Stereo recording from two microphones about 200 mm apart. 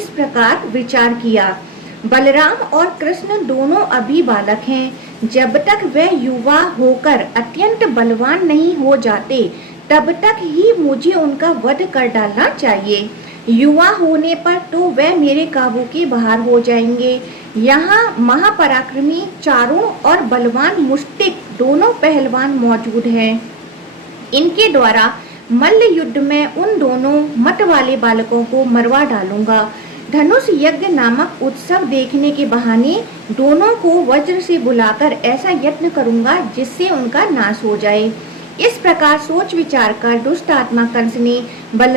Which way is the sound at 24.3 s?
50° right (ahead or behind).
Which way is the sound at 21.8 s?
50° right (ahead or behind).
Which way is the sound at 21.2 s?
50° right (ahead or behind).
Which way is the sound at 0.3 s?
50° right (ahead or behind).